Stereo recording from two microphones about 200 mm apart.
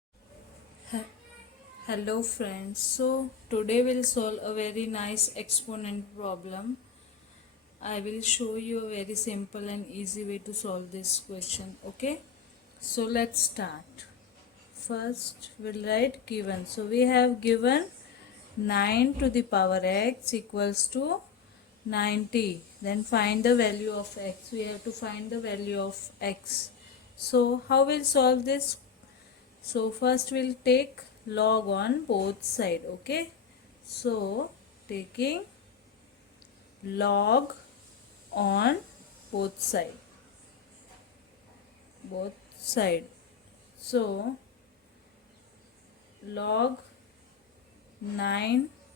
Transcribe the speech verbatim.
Hello friends, so today we'll solve a very nice exponent problem. I will show you a very simple and easy way to solve this question. Okay, so let's start. First we'll write given. So we have given nine to the power x equals to ninety. Then find the value of x. We have to find the value of x. So how we'll solve this? So first we'll take log on both sides. Okay, so taking log on both side both side so log nine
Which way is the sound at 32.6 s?
55° left (ahead or behind).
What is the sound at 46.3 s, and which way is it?
Speech, 55° left (ahead or behind).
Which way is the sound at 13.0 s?
50° left (ahead or behind).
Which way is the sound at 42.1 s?
55° left (ahead or behind).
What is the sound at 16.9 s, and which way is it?
A woman's voice, 55° left (ahead or behind).